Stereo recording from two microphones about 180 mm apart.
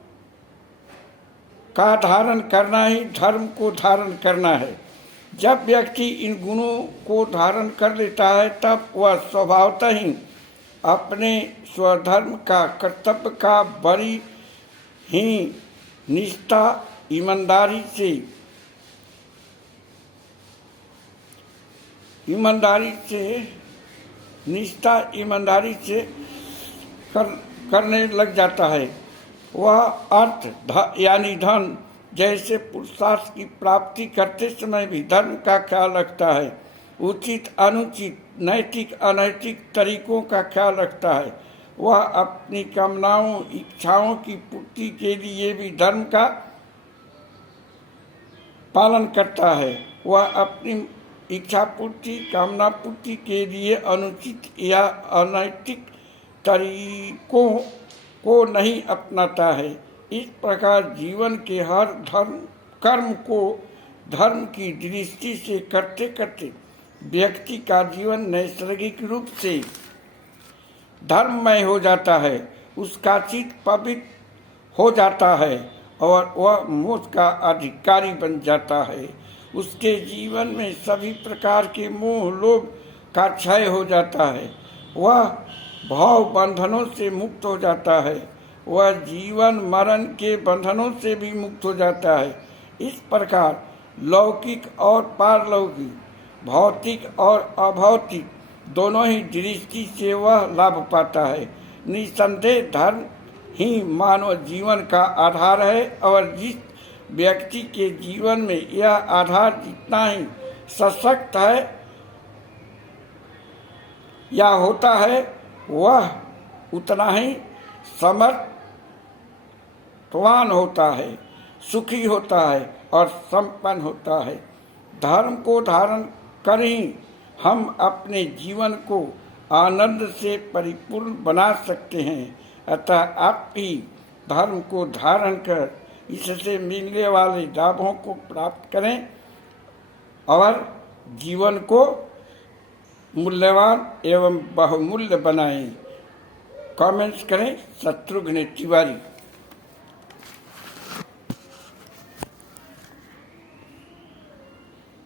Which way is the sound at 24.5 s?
35° left (ahead or behind).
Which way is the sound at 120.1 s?
35° left (ahead or behind).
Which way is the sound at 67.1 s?
35° left (ahead or behind).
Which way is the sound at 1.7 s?
35° left (ahead or behind).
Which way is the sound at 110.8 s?
35° left (ahead or behind).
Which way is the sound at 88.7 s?
35° left (ahead or behind).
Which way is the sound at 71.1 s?
30° left (ahead or behind).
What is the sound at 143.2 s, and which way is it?
Speech, 35° left (ahead or behind).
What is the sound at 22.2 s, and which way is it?
Speech, 35° left (ahead or behind).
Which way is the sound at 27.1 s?
30° left (ahead or behind).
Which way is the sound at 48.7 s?
35° left (ahead or behind).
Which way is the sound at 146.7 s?
35° left (ahead or behind).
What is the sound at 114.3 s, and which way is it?
A man's voice, 35° left (ahead or behind).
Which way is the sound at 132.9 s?
35° left (ahead or behind).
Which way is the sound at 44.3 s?
35° left (ahead or behind).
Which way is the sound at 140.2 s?
35° left (ahead or behind).